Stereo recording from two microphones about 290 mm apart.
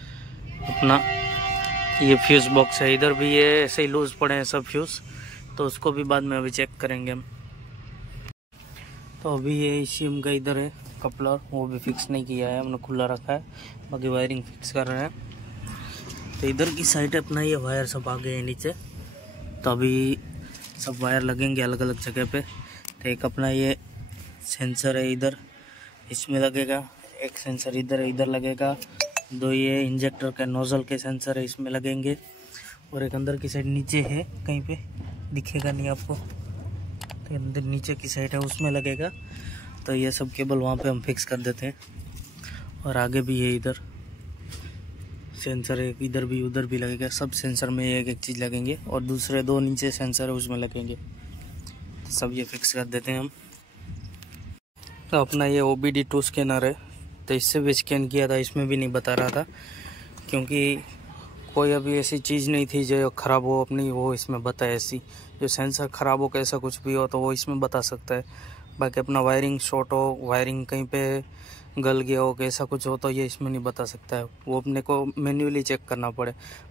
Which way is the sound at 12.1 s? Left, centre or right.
Right.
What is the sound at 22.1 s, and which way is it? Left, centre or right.
Speech, centre.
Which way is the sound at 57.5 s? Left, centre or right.
Centre.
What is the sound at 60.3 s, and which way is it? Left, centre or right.
Speech, centre.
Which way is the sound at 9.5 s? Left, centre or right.
Right.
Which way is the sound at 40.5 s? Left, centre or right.
Right.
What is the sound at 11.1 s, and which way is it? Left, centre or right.
Speech, right.